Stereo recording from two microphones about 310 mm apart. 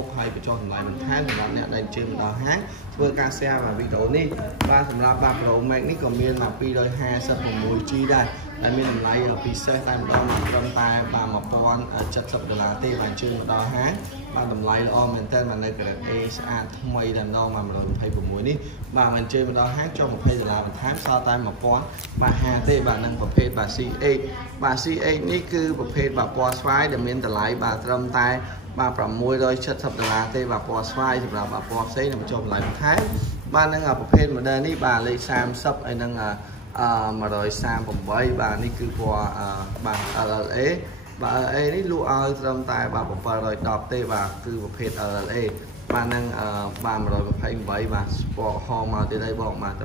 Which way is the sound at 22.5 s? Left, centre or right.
Centre.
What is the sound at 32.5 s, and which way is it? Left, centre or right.
Speech, centre.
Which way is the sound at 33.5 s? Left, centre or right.
Centre.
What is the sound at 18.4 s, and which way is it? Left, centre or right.
A man's voice, right.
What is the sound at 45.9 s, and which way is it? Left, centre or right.
Speech, centre.